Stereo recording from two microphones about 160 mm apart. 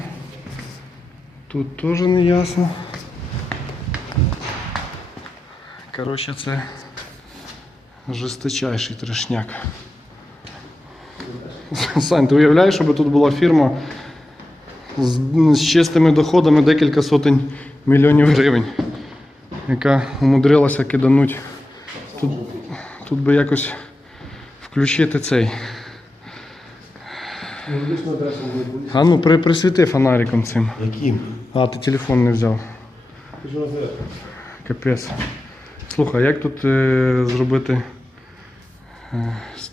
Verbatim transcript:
Тут теж не ясно. Коротше, це жесточайший трешняк. Сань, ти уявляєш, щоб тут була фірма з, з чистими доходами декілька сотень мільйонів гривень, яка умудрилася кидануть. Тут, тут би якось включити цей. А ну, при, присвіти фонариком цим. Яким? А, ти телефон не взяв. Капець. Слухай, як тут е, зробити е,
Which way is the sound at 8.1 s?
Centre (ahead or behind).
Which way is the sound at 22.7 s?
5° left (ahead or behind).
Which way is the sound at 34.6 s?
15° left (ahead or behind).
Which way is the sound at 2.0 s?
30° left (ahead or behind).